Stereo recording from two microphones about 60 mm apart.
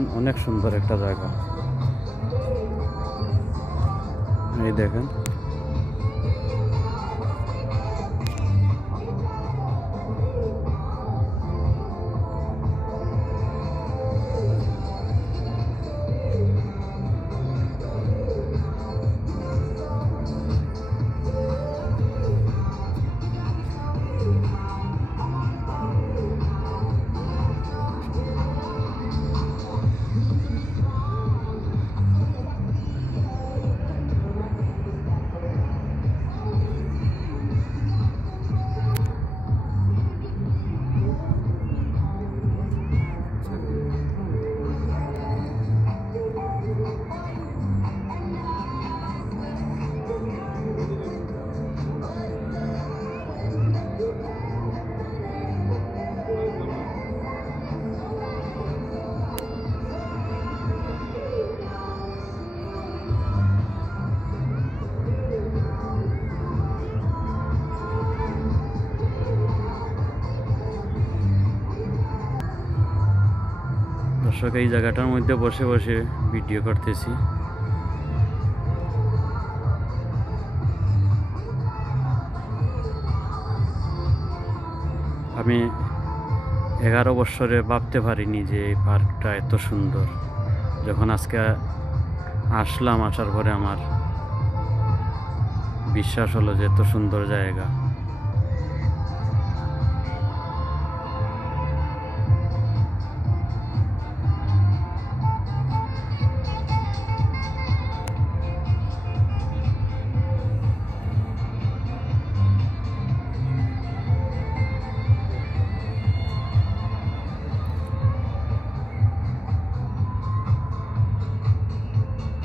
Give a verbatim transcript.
অনেক সুন্দর একটা জায়গা, এই দেখেন দর্শক, এই জায়গাটার মধ্যে বসে বসে ভিডিও করতেছি। আমি এগারো বছরে ভাবতে পারিনি যে এই পার্কটা এত সুন্দর। যখন আজকে আসলাম, আসার পরে আমার বিশ্বাস হলো যে এত সুন্দর জায়গা।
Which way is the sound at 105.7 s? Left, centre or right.
Left.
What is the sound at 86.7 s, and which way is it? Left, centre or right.
Speech, centre.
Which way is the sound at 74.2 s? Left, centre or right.
Centre.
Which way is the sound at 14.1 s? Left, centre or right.
Left.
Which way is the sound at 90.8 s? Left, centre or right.
Centre.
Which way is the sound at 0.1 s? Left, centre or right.
Left.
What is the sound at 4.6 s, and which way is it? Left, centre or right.
Speech, left.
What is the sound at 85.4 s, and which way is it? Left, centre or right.
Speech, centre.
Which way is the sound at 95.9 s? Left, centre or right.
Centre.